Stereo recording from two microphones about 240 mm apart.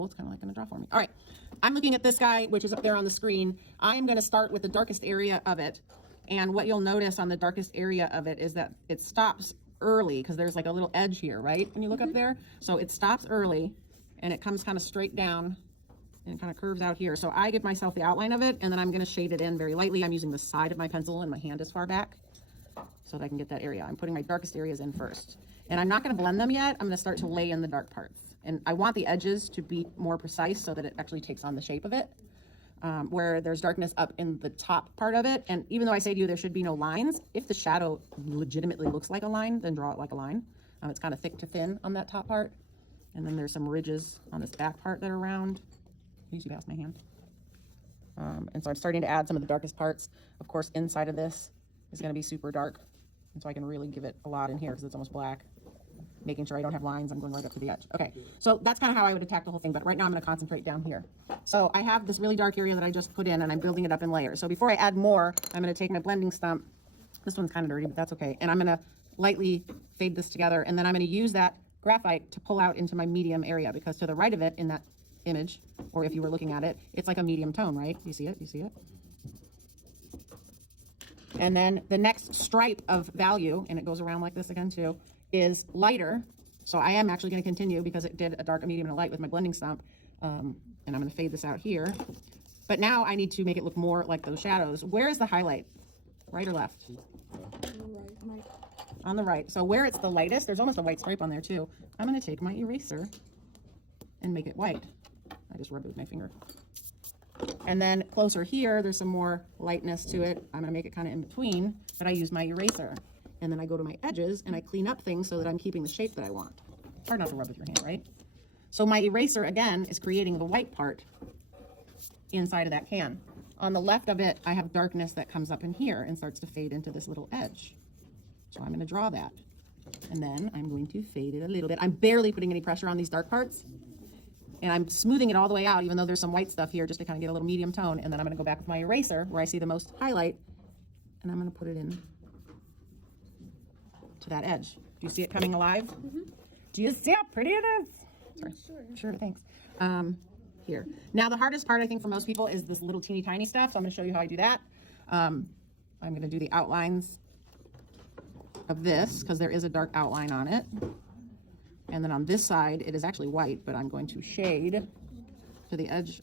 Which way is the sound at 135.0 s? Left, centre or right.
Centre.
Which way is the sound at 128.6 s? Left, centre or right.
Right.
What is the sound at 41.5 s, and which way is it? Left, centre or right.
Speech, right.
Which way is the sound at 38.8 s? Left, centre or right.
Centre.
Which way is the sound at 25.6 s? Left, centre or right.
Centre.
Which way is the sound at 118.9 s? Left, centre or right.
Right.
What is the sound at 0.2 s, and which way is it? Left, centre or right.
A woman's voice, right.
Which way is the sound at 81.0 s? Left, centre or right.
Centre.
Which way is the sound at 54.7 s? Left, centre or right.
Centre.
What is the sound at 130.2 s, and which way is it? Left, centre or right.
Speech, right.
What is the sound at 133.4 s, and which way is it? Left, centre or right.
Speech, centre.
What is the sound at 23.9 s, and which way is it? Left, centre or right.
Speech, centre.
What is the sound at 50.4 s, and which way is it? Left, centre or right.
Speech, centre.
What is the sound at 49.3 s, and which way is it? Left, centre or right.
Speech, right.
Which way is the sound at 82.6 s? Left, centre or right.
Right.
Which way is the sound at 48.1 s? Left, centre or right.
Centre.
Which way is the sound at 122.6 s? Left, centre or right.
Right.